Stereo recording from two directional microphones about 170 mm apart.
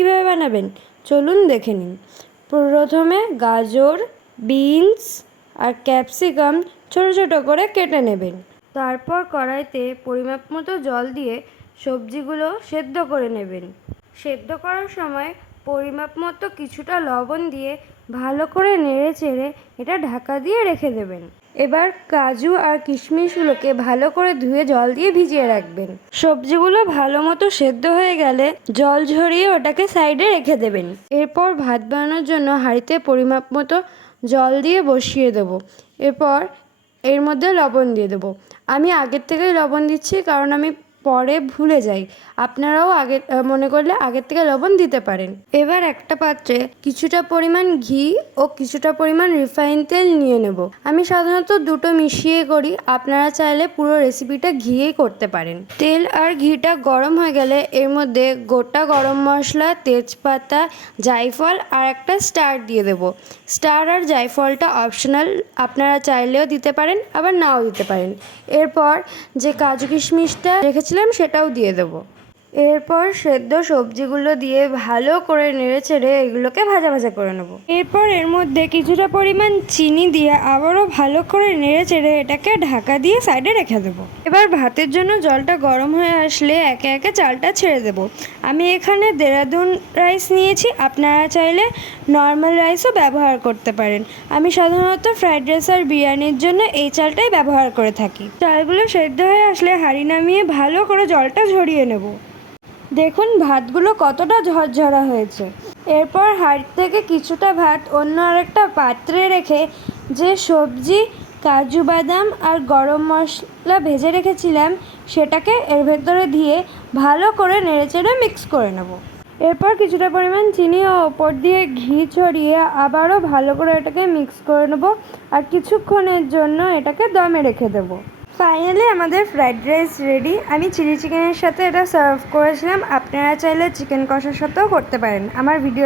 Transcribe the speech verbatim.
কীভাবে বানাবেন চলুন দেখে নিন। প্রথমে গাজর, বিনস আর ক্যাপসিকাম ছোটো ছোটো করে কেটে নেবেন। তারপর কড়াইতে পরিমাপ মতো জল দিয়ে সবজিগুলো সেদ্ধ করে নেবেন। সেদ্ধ করার সময় পরিমাপ মতো কিছুটা লবণ দিয়ে ভালো করে নেড়ে চেড়ে এটা ঢাকা দিয়ে রেখে দেবেন। এবার কাজু আর কিশমিশগুলোকে ভালো করে ধুয়ে জল দিয়ে ভিজিয়ে রাখবেন। সবজিগুলো ভালো মতো সেদ্ধ হয়ে গেলে জল ঝরিয়ে ওটাকে সাইডে রেখে দেবেন। এরপর ভাত বানানোর জন্য হাঁড়িতে পরিমাপ মতো জল দিয়ে বসিয়ে দেবো। এরপর এর মধ্যে লবণ দিয়ে দেবো। আমি আগের থেকেই লবণ দিচ্ছি কারণ আমি পরে ভুলে যাই, আপনারাও আগে মনে করলে আগের থেকে লবণ দিতে পারেন। এবার একটা পাত্রে কিছুটা পরিমাণ ঘি ও কিছুটা পরিমাণ রিফাইন তেল নিয়ে নেব। আমি সাধারণত দুটো মিশিয়ে করি, আপনারা চাইলে পুরো রেসিপিটা ঘিয়েই করতে পারেন। তেল আর ঘিটা গরম হয়ে গেলে এর মধ্যে গোটা গরম মশলা, তেজপাতা, জায়ফল আর একটা স্টার দিয়ে দেব। স্টার আর জায়ফলটা অপশনাল, আপনারা চাইলেও দিতে পারেন আবার নাও দিতে পারেন। এরপর যে কাজু কিশমিশটা রেখেছিলাম সেটাও দিয়ে দেবো। এরপর সেদ্ধ সবজিগুলো দিয়ে ভালো করে নেড়ে চেড়ে এগুলোকে ভাজা ভাজা করে নেব। এরপর এর মধ্যে কিছুটা পরিমাণ চিনি দিয়ে আবারও ভালো করে নেড়ে চেড়ে এটাকে ঢাকা দিয়ে সাইডে রেখে দেবো। এবার ভাতের জন্য জলটা গরম হয়ে আসলে একে একে চালটা ছেড়ে দেব। আমি এখানে দেরাদুন রাইস নিয়েছি, আপনারা চাইলে নর্মাল রাইসও ব্যবহার করতে পারেন। আমি সাধারণত ফ্রাইড রাইস আর বিরিয়ানির জন্য এই চালটাই ব্যবহার করে থাকি। চালগুলো সেদ্ধ হয়ে আসলে হাঁড়ি নামিয়ে ভালো করে জলটা ঝরিয়ে নেব। দেখুন ভাতগুলো কতটা ঝরঝরা হয়েছে। এরপর হাঁড়ি থেকে কিছুটা ভাত অন্য আরেকটা পাত্রে রেখে যে সবজি, কাজু বাদাম আর গরম মশলা ভেজে রেখেছিলাম সেটাকে এর ভেতরে দিয়ে ভালো করে নেড়েচেড়ে মিক্স করে নেব। এরপর কিছুটা পরিমাণ চিনি ও ওপর দিয়ে ঘি ছড়িয়ে আবারও ভালো করে এটাকে মিক্স করে নেব আর কিছুক্ষণের জন্য এটাকে দমে রেখে দেবো। ফাইনালি আমাদের ফ্রাইড রাইস রেডি। আমি চিলি চিকেনের সাথে এটা সার্ভ করেছিলাম, আপনারা চাইলে চিকেন কষার সাথেও করতে পারেন। আমার ভিডিও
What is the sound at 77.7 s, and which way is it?
Speech, 55° right (ahead or behind).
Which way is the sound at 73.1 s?
15° right (ahead or behind).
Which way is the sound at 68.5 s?
25° right (ahead or behind).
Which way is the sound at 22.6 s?
35° right (ahead or behind).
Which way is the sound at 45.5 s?
45° right (ahead or behind).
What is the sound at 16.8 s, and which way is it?
A woman's voice, 25° right (ahead or behind).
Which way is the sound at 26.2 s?
40° right (ahead or behind).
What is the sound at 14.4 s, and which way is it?
A woman's voice, 25° right (ahead or behind).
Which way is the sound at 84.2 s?
55° right (ahead or behind).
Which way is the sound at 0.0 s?
35° right (ahead or behind).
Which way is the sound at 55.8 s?
50° right (ahead or behind).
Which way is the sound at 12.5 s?
25° right (ahead or behind).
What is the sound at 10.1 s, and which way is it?
A woman's voice, 25° right (ahead or behind).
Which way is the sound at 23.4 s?
35° right (ahead or behind).